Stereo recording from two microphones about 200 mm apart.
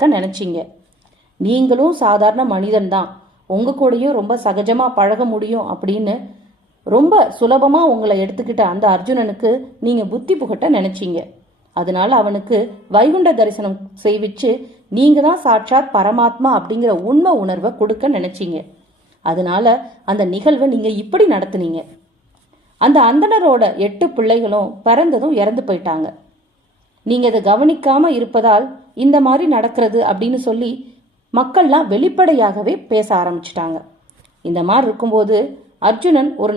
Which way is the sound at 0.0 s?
20° right (ahead or behind).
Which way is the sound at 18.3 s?
30° right (ahead or behind).